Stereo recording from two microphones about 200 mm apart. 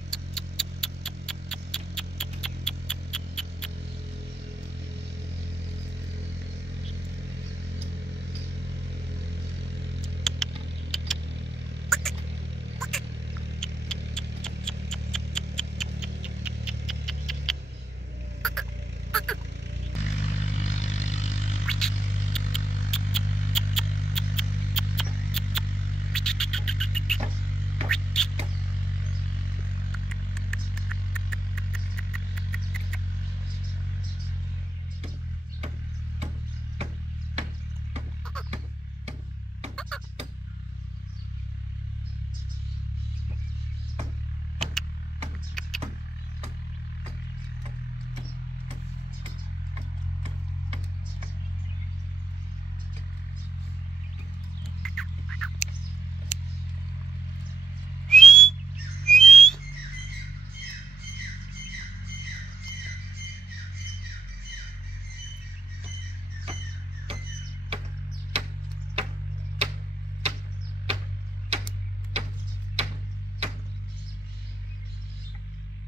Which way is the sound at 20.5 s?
35° left (ahead or behind).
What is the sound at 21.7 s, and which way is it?
Vehicle, centre (ahead or behind).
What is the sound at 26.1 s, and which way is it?
Hum, 5° left (ahead or behind).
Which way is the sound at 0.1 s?
5° left (ahead or behind).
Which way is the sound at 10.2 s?
Centre (ahead or behind).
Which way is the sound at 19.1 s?
Centre (ahead or behind).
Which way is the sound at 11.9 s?
Centre (ahead or behind).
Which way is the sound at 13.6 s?
5° left (ahead or behind).